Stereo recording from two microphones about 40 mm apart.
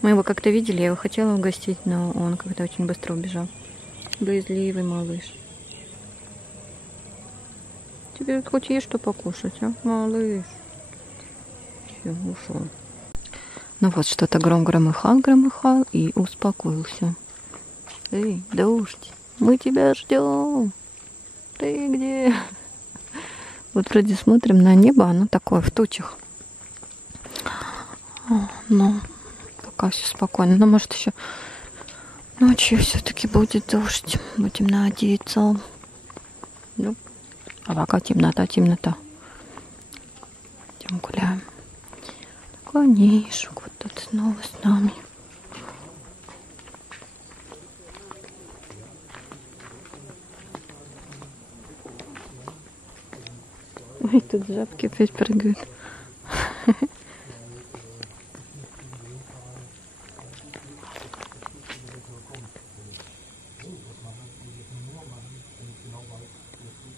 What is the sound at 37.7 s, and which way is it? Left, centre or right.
Speech, centre.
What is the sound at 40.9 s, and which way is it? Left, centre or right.
Whispering, left.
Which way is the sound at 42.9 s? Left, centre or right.
Centre.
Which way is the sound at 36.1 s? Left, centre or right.
Centre.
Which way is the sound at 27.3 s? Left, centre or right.
Centre.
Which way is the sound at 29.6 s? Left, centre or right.
Left.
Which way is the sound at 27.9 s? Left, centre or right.
Left.